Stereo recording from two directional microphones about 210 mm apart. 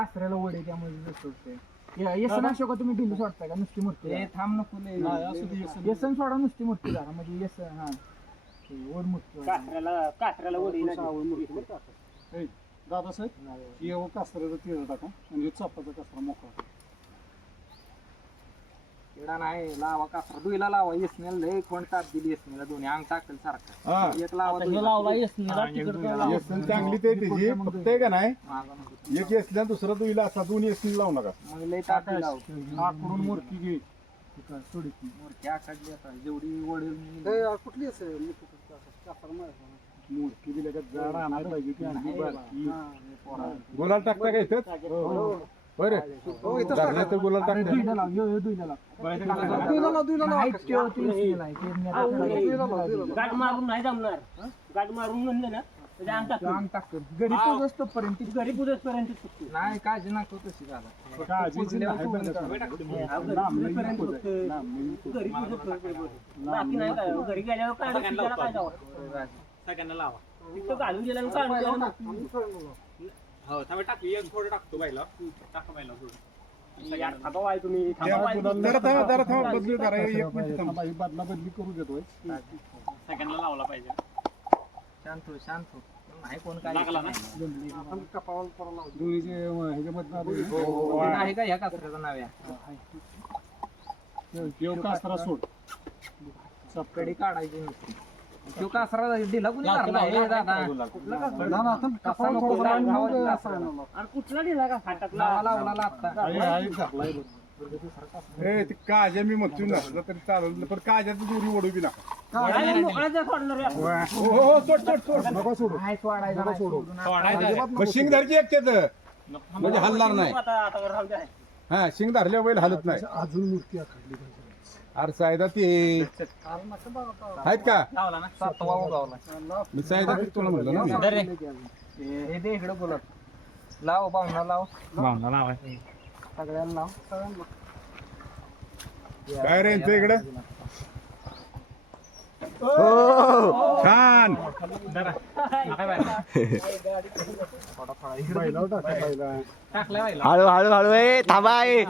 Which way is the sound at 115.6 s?
5° left (ahead or behind).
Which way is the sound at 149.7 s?
15° left (ahead or behind).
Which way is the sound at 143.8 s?
50° right (ahead or behind).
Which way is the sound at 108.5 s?
50° right (ahead or behind).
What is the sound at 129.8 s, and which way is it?
Speech, 30° right (ahead or behind).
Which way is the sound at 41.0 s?
10° right (ahead or behind).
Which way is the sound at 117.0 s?
35° left (ahead or behind).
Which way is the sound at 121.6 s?
25° right (ahead or behind).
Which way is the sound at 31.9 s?
15° right (ahead or behind).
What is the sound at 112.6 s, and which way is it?
Speech, 30° left (ahead or behind).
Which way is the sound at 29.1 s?
20° right (ahead or behind).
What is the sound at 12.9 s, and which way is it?
Speech, centre (ahead or behind).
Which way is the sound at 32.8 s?
10° right (ahead or behind).